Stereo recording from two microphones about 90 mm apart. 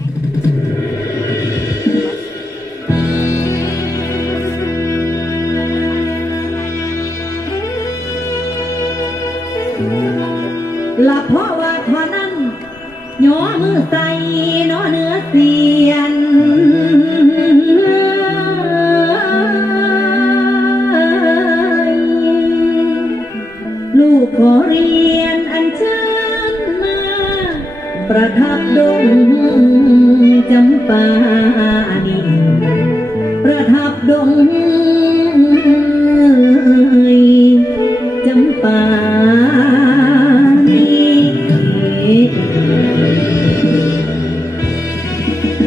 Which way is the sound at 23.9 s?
30° left (ahead or behind).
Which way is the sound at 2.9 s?
35° left (ahead or behind).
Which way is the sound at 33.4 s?
35° left (ahead or behind).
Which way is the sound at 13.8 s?
35° left (ahead or behind).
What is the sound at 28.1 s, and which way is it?
Music, 35° left (ahead or behind).